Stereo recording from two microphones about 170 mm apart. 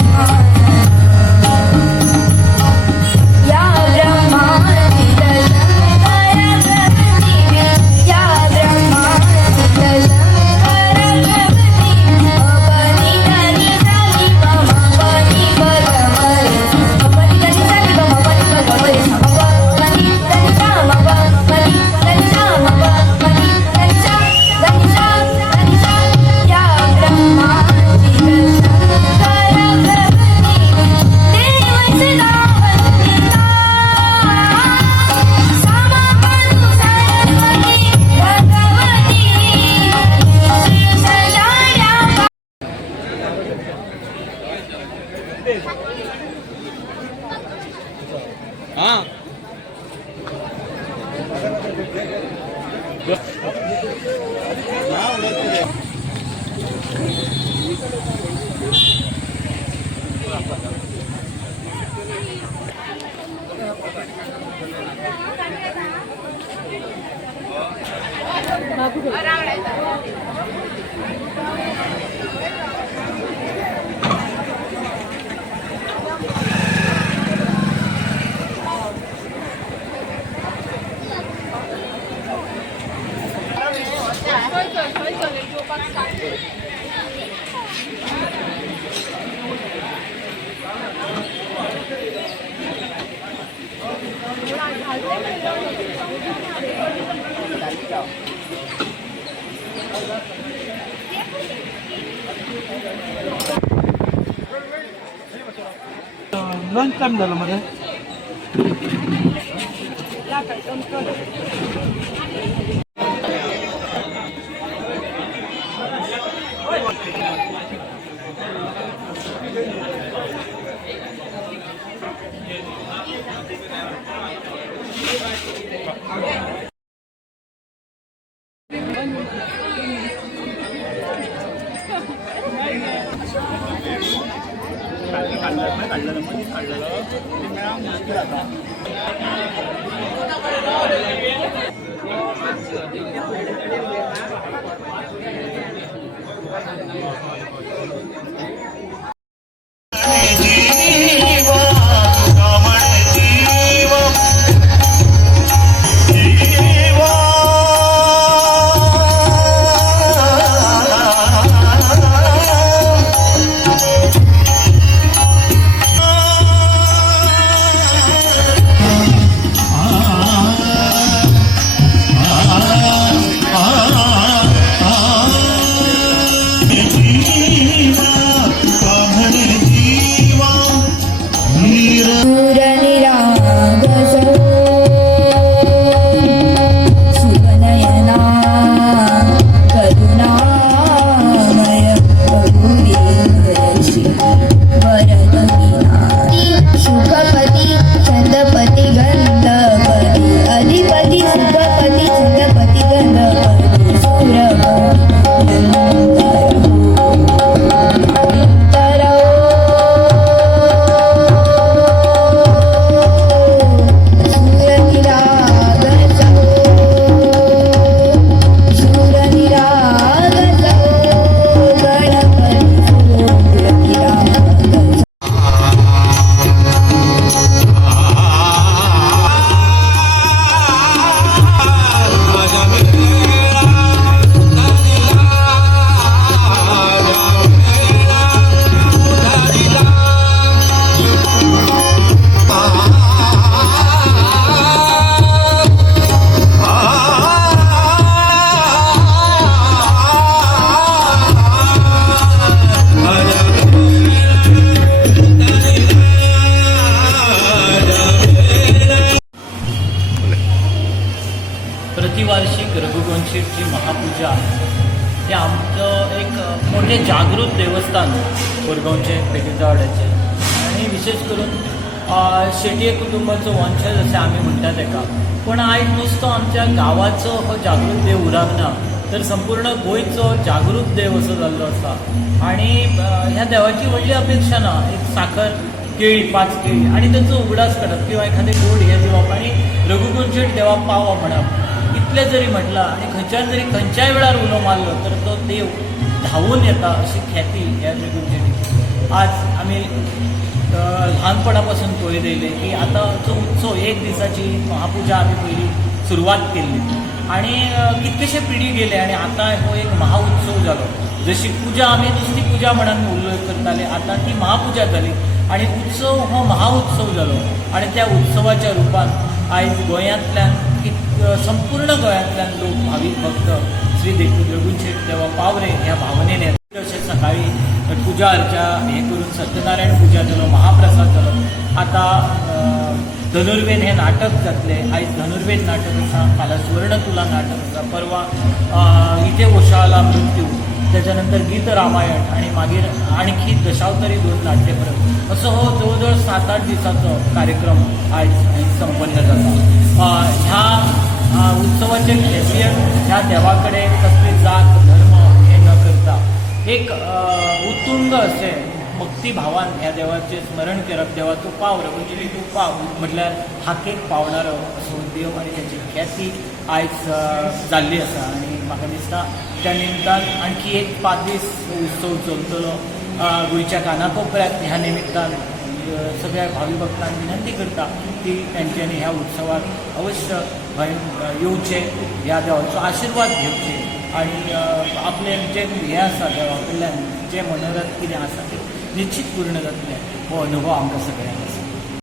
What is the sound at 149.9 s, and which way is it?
Music, 35° left (ahead or behind).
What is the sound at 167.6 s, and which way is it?
Music, 90° left.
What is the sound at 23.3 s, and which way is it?
Music, 10° right (ahead or behind).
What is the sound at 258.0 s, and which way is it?
Music, 80° left.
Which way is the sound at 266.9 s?
Centre (ahead or behind).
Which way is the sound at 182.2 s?
45° right (ahead or behind).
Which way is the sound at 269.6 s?
5° right (ahead or behind).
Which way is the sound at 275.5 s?
5° right (ahead or behind).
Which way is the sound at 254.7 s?
90° left.